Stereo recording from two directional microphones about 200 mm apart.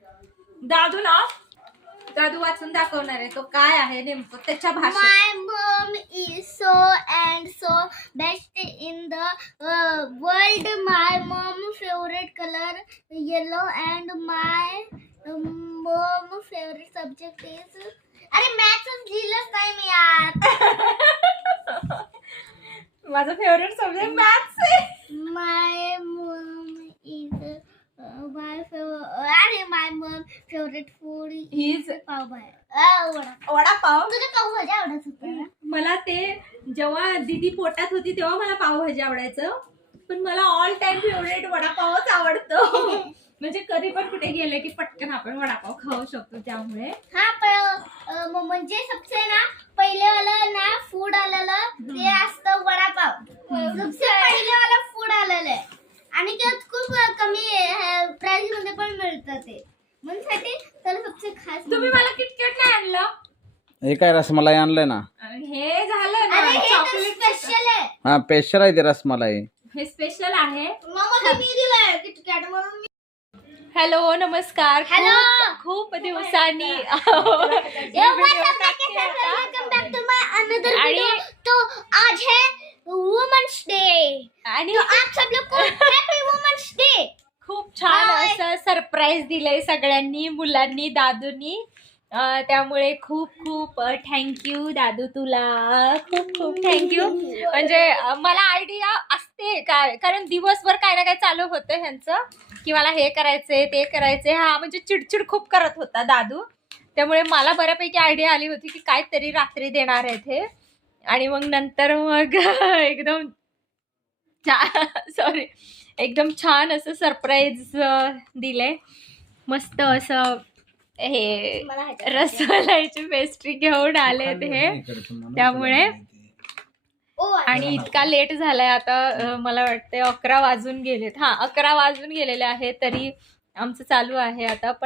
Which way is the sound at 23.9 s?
20° left (ahead or behind).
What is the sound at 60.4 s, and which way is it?
Child singing, 5° right (ahead or behind).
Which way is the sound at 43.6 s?
10° left (ahead or behind).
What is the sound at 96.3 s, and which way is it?
A woman's voice, 5° left (ahead or behind).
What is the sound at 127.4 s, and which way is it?
A woman's voice, centre (ahead or behind).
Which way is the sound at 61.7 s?
15° left (ahead or behind).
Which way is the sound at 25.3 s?
10° left (ahead or behind).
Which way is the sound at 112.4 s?
Centre (ahead or behind).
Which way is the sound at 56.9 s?
Centre (ahead or behind).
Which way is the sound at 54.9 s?
Centre (ahead or behind).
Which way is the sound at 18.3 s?
15° left (ahead or behind).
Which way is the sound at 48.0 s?
10° left (ahead or behind).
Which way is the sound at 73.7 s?
Centre (ahead or behind).